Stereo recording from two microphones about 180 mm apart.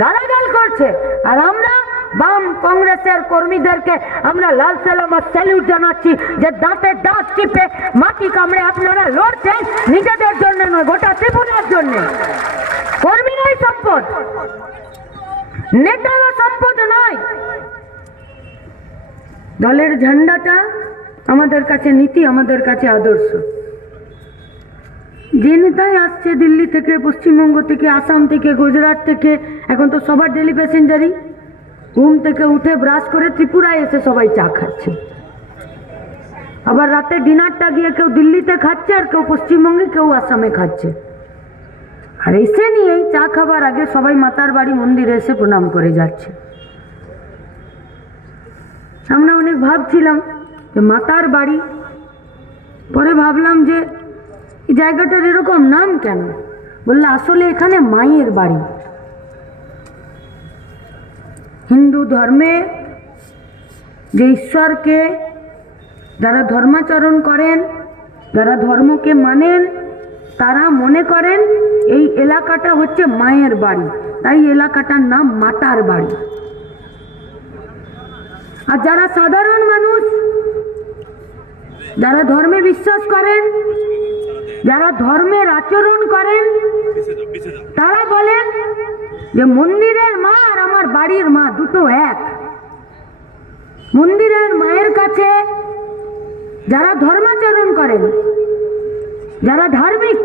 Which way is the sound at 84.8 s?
55° left (ahead or behind).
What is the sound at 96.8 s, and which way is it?
A man's voice, 60° left (ahead or behind).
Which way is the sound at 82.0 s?
60° left (ahead or behind).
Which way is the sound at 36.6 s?
50° left (ahead or behind).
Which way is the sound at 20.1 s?
65° left (ahead or behind).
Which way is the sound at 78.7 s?
60° left (ahead or behind).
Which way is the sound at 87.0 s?
35° left (ahead or behind).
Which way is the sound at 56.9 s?
30° left (ahead or behind).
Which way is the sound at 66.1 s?
60° left (ahead or behind).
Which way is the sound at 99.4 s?
60° left (ahead or behind).